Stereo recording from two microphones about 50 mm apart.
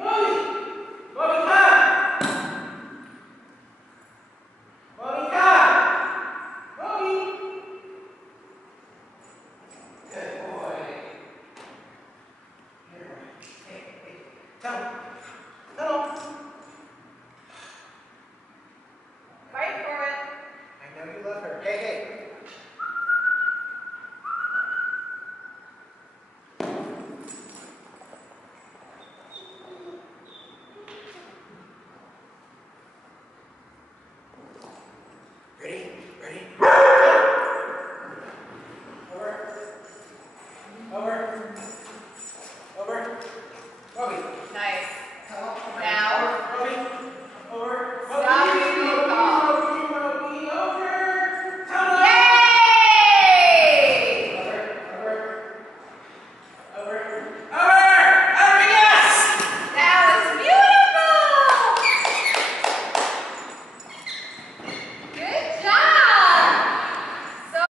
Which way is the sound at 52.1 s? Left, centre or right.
Centre.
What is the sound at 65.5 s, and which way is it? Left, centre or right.
Children playing, centre.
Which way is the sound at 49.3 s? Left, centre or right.
Centre.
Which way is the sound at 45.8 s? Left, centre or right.
Centre.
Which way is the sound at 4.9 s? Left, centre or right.
Centre.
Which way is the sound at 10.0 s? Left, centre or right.
Centre.